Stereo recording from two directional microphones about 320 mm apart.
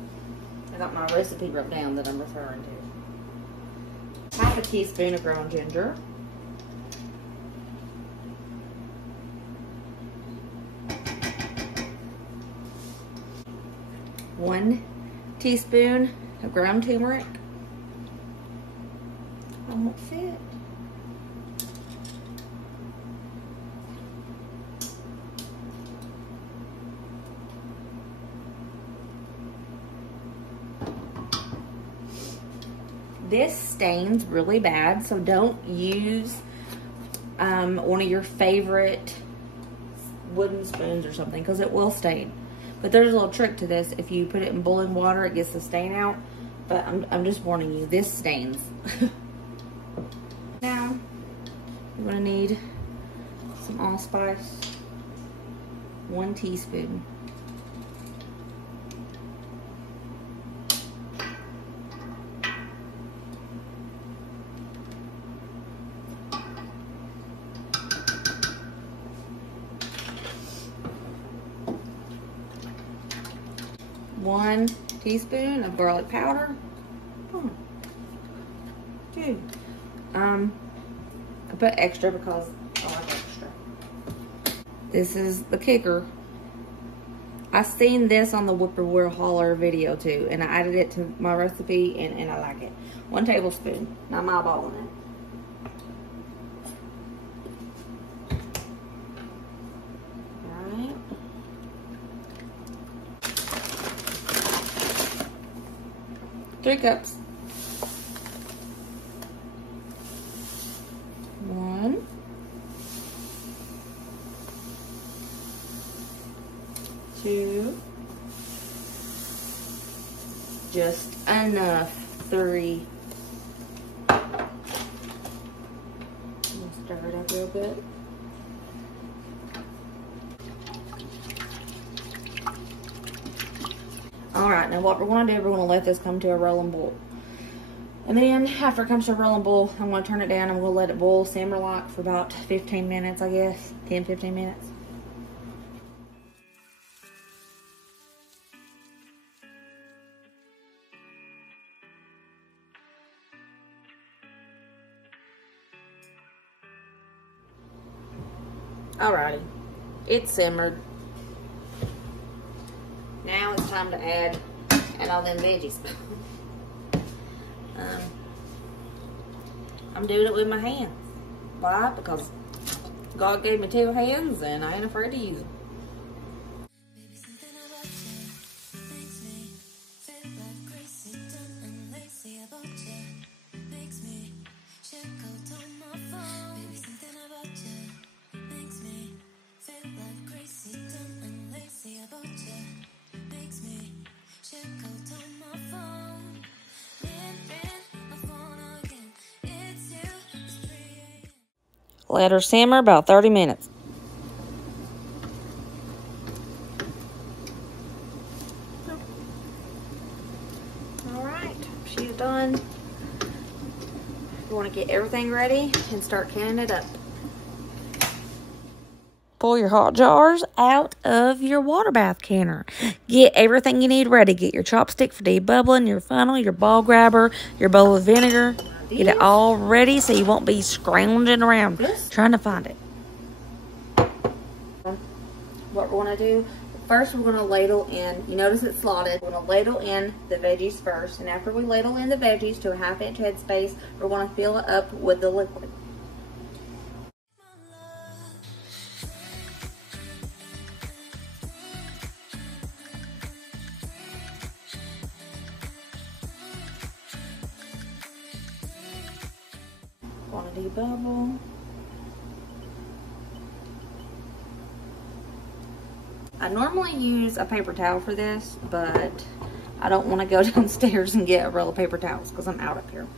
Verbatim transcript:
I got my recipe wrote down that I'm referring to. Half a teaspoon of ground ginger. One teaspoon of ground turmeric. I won't fit. This stains really bad, so don't use um, one of your favorite wooden spoons or something, because it will stain. But there's a little trick to this. If you put it in boiling water, it gets the stain out. But I'm, I'm just warning you, this stains. Now, you're gonna need some allspice. One teaspoon. One teaspoon of garlic powder. Oh. Two. Um, I put extra because I like extra. This is the kicker. I seen this on the Whippoorwill Holler video too, and I added it to my recipe, and, and I like it. One tablespoon. Not my balling it. Three cups. One. Two. Just enough. Three. Stir it up real good. Alright, now what we're going to do, we're going to let this come to a rolling boil. And then, after it comes to a rolling boil, I'm going to turn it down and we'll let it boil, simmer like for about fifteen minutes, I guess. ten, fifteen minutes. Alrighty, it's simmered. Now it's time to add, add all them veggies. um, I'm doing it with my hands. Why? Because God gave me two hands and I ain't afraid to use them. Let her simmer about thirty minutes. All right, she's done. You want to get everything ready and start canning it up. Pull your hot jars out of your water bath canner. Get everything you need ready. Get your chopstick for debubbling, your funnel, your ball grabber, your bowl of vinegar. Get it all ready so you won't be scrounging around this? trying to find it. What we're going to do, first we're going to ladle in, you notice it's slotted, we're going to ladle in the veggies first. And after we ladle in the veggies to a half inch headspace, we're going to fill it up with the liquid. Quantity bubble. I normally use a paper towel for this, but I don't want to go downstairs and get a roll of paper towels because I'm out up here.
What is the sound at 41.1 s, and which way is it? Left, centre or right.
A woman's voice, right.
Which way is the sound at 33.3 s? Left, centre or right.
Right.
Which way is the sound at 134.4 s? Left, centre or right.
Right.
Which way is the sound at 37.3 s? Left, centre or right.
Right.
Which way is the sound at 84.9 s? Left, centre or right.
Right.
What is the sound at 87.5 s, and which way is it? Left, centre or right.
Speech, right.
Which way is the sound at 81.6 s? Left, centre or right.
Right.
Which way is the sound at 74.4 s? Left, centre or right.
Right.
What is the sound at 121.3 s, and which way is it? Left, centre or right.
Speech, right.